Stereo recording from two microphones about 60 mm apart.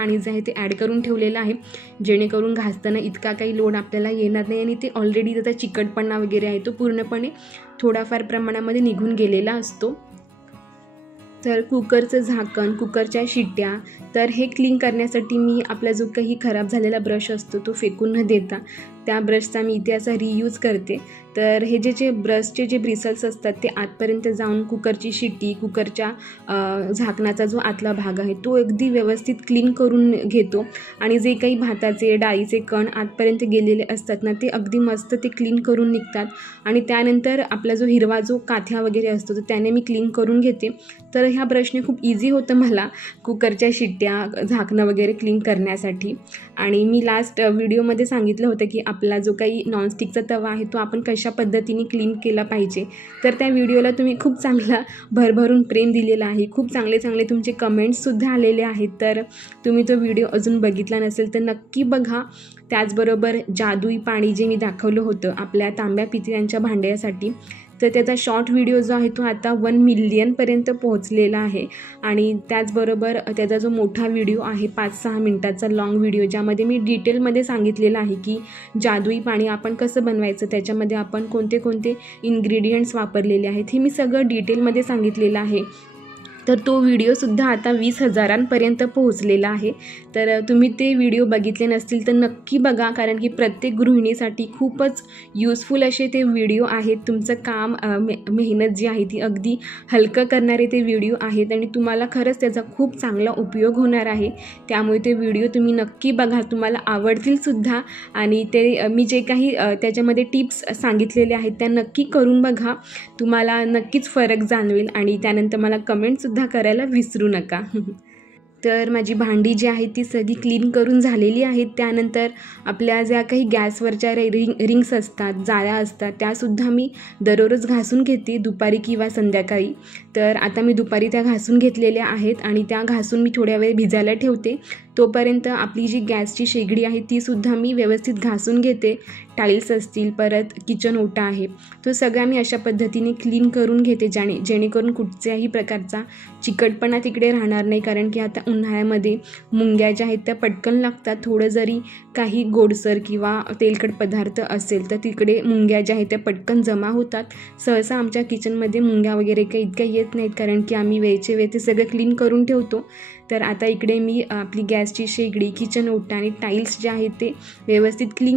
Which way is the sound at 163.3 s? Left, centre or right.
Right.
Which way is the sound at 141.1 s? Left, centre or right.
Right.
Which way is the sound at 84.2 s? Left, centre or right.
Right.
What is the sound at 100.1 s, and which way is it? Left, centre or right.
A woman's voice, right.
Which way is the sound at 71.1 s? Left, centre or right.
Right.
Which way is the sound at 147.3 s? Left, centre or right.
Right.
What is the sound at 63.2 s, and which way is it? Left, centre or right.
A woman's voice, right.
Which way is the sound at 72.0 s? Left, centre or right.
Right.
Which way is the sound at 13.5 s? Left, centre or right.
Right.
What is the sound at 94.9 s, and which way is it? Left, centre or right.
A woman's voice, right.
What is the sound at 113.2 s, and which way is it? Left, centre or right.
Speech, right.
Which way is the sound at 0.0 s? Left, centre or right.
Right.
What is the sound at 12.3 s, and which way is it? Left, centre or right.
A woman's voice, right.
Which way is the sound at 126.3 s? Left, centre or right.
Right.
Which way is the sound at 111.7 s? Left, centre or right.
Right.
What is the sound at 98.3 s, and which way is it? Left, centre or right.
A woman's voice, right.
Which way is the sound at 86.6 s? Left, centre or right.
Centre.